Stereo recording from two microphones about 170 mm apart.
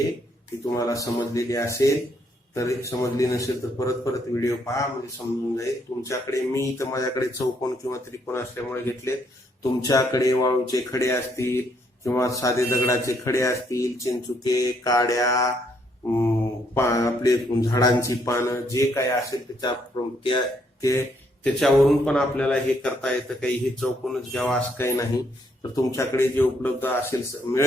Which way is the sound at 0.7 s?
20° left (ahead or behind).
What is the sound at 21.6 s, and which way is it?
A man's voice, 5° left (ahead or behind).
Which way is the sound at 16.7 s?
15° left (ahead or behind).